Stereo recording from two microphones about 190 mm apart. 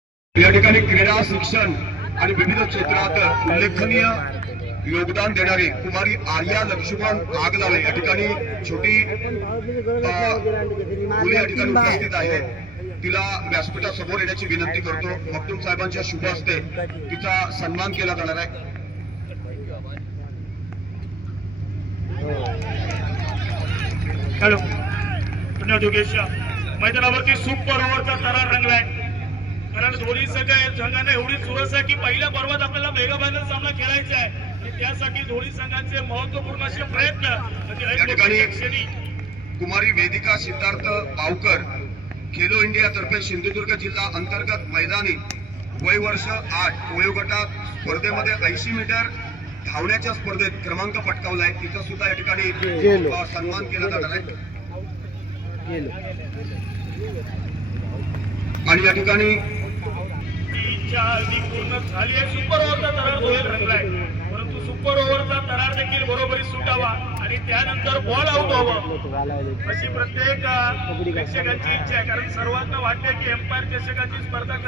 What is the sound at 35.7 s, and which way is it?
Speech, 10° right (ahead or behind).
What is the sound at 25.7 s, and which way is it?
Speech, 5° left (ahead or behind).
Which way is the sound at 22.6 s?
55° left (ahead or behind).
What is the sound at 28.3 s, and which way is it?
Speech, 25° left (ahead or behind).